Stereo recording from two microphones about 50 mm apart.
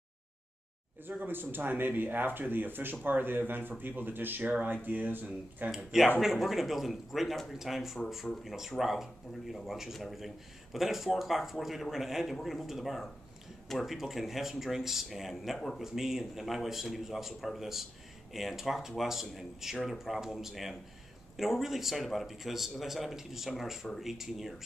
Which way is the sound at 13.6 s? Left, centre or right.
Centre.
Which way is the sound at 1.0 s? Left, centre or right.
Right.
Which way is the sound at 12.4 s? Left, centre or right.
Centre.